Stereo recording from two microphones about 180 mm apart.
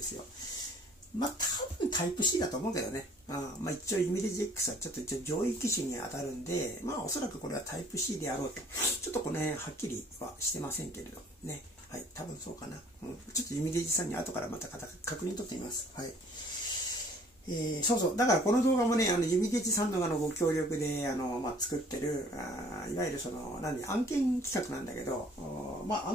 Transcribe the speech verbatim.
ですよ。まあ多分タイプ C だと思うけどね。うん、まあ一応イメージ X はちょっと一応上位機種に当たるんで、まあおそらくこれはタイプ C であろうと。ちょっとこの辺はっきりはしてませんけれどね。はい、多分そうかな。うん、ちょっとイメージさんに後からまた確認取ってみます。はい。えー、そうそう。だからこの動画もね、あの、ユミデジさんのあのご協力で、あの、まあ、作ってる、あいわゆるその、何、案件企画なんだけど、まあ、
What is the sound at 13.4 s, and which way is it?
Speech, 15° left (ahead or behind).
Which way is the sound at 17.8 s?
20° left (ahead or behind).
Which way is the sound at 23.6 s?
15° left (ahead or behind).